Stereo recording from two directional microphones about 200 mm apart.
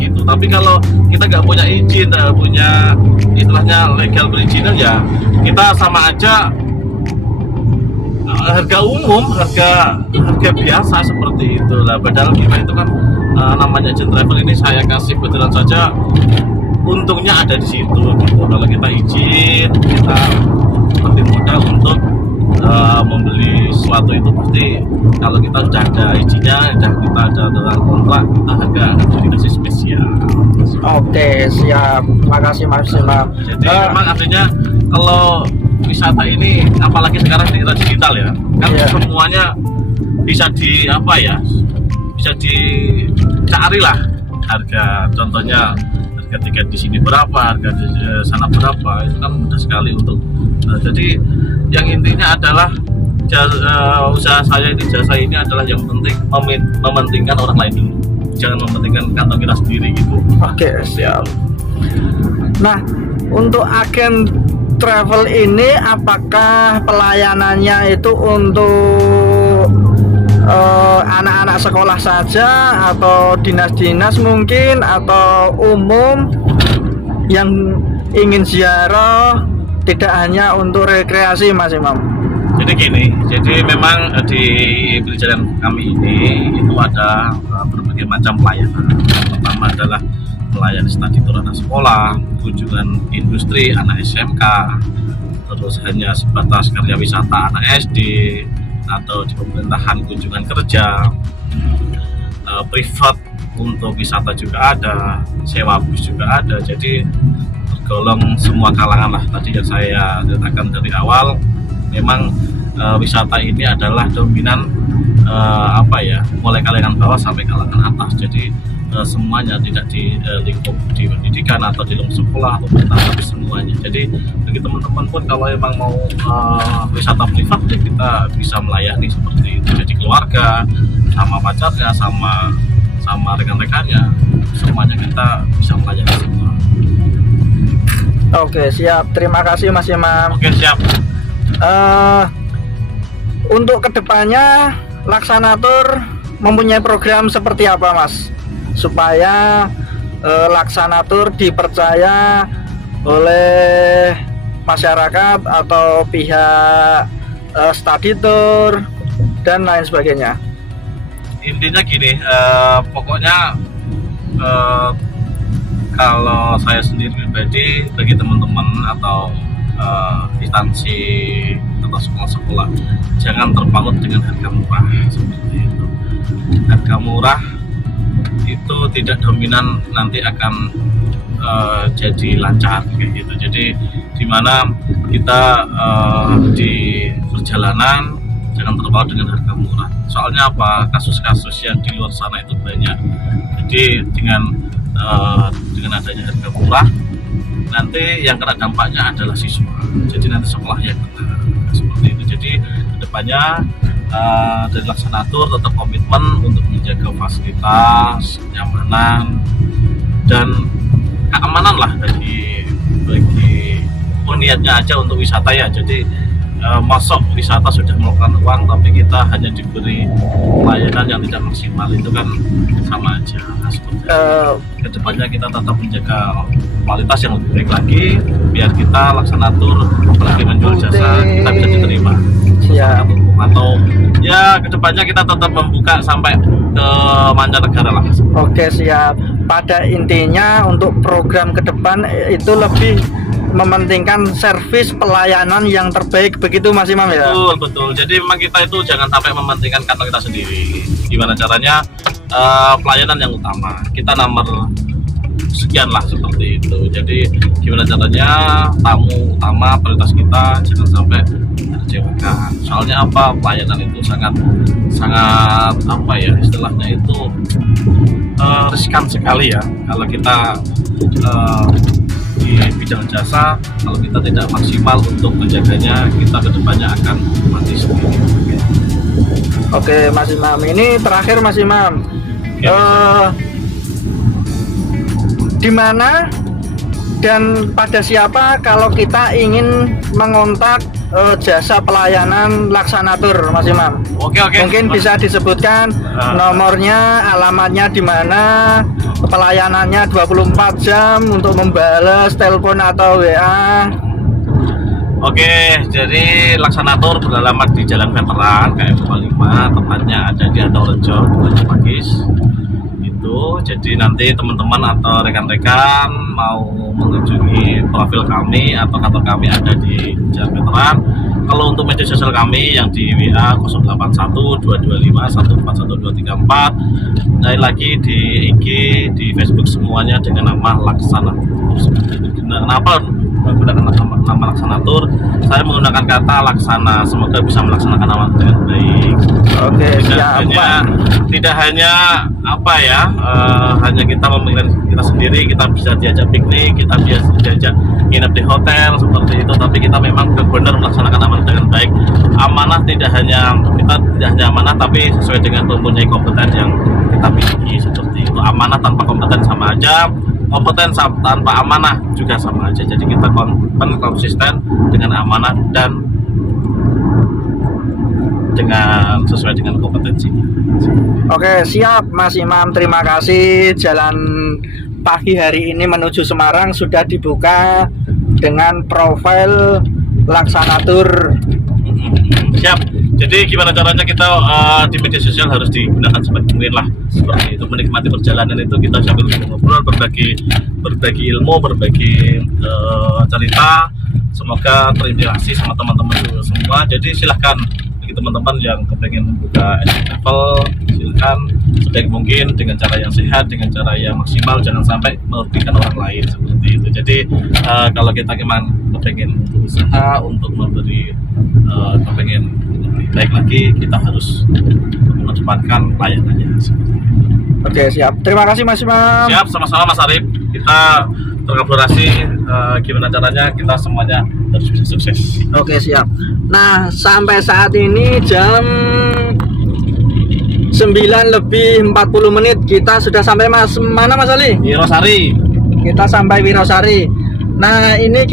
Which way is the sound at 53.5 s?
Centre (ahead or behind).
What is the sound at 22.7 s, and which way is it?
Speech, 20° left (ahead or behind).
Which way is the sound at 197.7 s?
10° left (ahead or behind).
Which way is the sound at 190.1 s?
5° left (ahead or behind).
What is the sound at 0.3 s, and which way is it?
Speech, 15° left (ahead or behind).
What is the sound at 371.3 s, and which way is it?
A man's voice, 45° left (ahead or behind).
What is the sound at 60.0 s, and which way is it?
Speech, centre (ahead or behind).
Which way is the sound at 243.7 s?
45° left (ahead or behind).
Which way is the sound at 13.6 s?
15° left (ahead or behind).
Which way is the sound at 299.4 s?
45° left (ahead or behind).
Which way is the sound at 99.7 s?
10° left (ahead or behind).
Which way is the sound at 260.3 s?
Centre (ahead or behind).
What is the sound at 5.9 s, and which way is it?
Speech, 15° left (ahead or behind).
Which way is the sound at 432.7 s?
15° left (ahead or behind).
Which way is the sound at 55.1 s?
10° left (ahead or behind).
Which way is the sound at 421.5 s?
Centre (ahead or behind).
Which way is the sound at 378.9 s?
40° left (ahead or behind).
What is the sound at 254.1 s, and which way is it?
Speech, centre (ahead or behind).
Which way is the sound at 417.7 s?
40° left (ahead or behind).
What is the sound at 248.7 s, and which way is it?
Speech, centre (ahead or behind).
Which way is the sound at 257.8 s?
5° left (ahead or behind).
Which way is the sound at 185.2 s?
5° left (ahead or behind).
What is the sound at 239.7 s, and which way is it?
Speech, 40° left (ahead or behind).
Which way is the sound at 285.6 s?
45° left (ahead or behind).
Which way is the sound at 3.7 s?
15° left (ahead or behind).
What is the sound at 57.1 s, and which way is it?
Speech, centre (ahead or behind).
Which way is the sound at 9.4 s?
15° left (ahead or behind).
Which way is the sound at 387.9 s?
5° left (ahead or behind).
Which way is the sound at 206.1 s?
Centre (ahead or behind).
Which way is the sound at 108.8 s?
10° left (ahead or behind).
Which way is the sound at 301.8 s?
50° left (ahead or behind).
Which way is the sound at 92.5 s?
Centre (ahead or behind).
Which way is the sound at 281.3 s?
45° left (ahead or behind).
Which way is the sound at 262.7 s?
Centre (ahead or behind).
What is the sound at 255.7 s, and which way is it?
Speech, centre (ahead or behind).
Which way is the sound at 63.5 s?
45° left (ahead or behind).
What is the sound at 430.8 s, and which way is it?
Speech, 30° left (ahead or behind).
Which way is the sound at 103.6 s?
Centre (ahead or behind).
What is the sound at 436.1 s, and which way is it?
Speech, 15° left (ahead or behind).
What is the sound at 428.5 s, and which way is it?
Speech, 35° left (ahead or behind).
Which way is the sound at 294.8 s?
45° left (ahead or behind).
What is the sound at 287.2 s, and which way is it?
Speech, 45° left (ahead or behind).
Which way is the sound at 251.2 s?
Centre (ahead or behind).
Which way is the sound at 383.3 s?
5° left (ahead or behind).